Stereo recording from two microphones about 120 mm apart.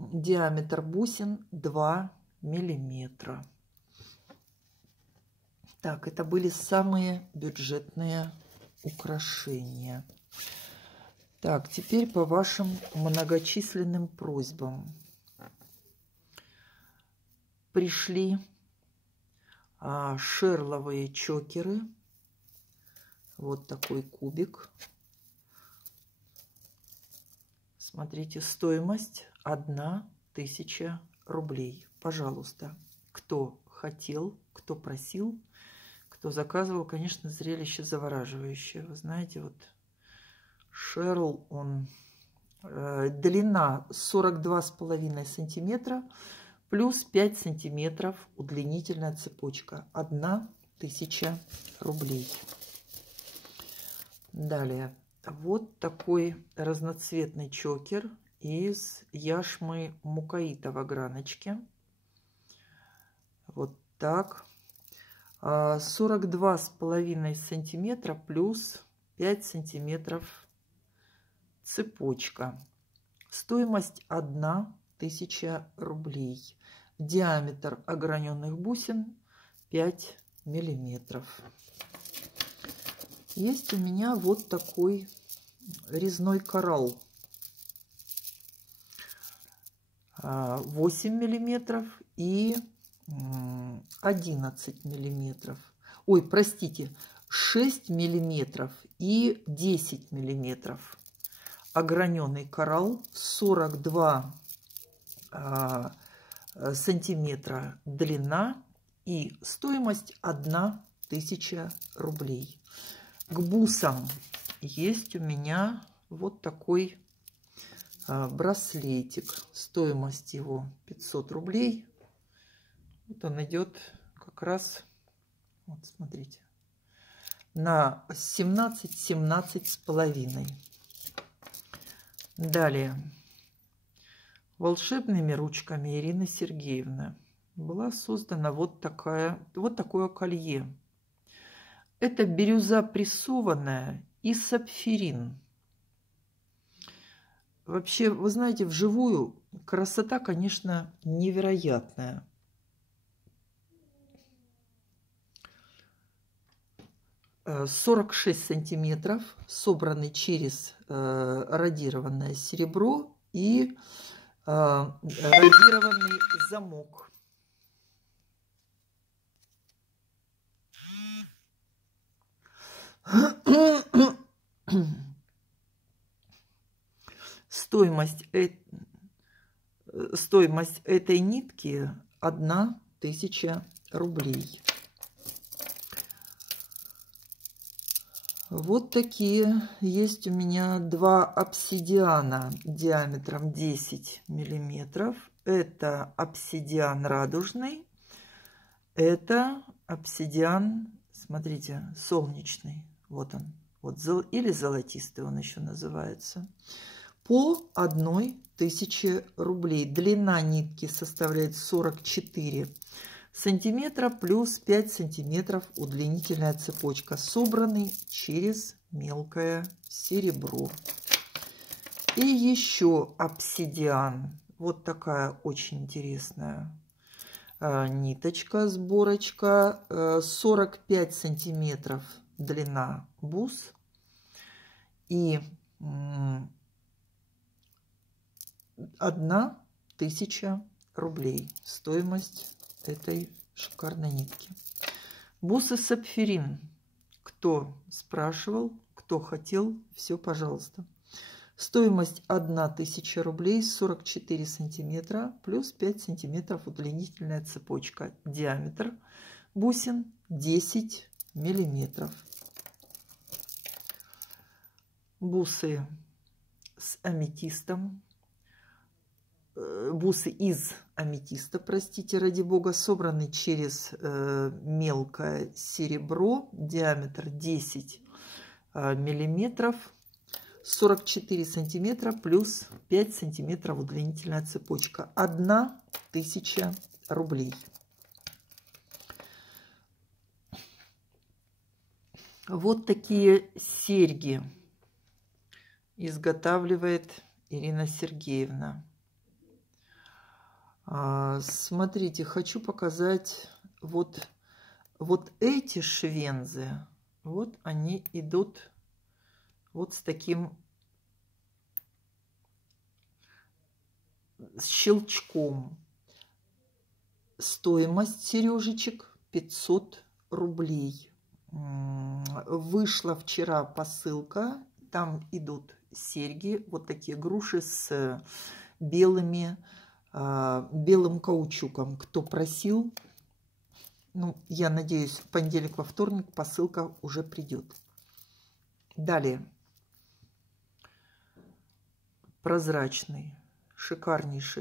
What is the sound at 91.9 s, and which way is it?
Speech, 25° right (ahead or behind).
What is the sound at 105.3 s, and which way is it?
Speech, 30° right (ahead or behind).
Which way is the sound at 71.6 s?
15° right (ahead or behind).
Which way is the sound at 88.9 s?
25° right (ahead or behind).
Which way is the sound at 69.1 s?
20° right (ahead or behind).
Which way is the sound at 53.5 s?
45° right (ahead or behind).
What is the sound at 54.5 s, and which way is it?
Speech, 30° right (ahead or behind).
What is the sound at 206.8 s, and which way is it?
Speech, 35° right (ahead or behind).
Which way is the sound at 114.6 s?
10° right (ahead or behind).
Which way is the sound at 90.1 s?
15° right (ahead or behind).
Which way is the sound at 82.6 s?
30° right (ahead or behind).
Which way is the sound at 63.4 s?
20° right (ahead or behind).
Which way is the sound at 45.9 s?
20° right (ahead or behind).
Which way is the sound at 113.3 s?
25° right (ahead or behind).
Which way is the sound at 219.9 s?
35° right (ahead or behind).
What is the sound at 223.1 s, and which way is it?
A woman's voice, 20° right (ahead or behind).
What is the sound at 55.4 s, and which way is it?
Speech, 15° right (ahead or behind).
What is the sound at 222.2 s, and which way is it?
Speech, 35° right (ahead or behind).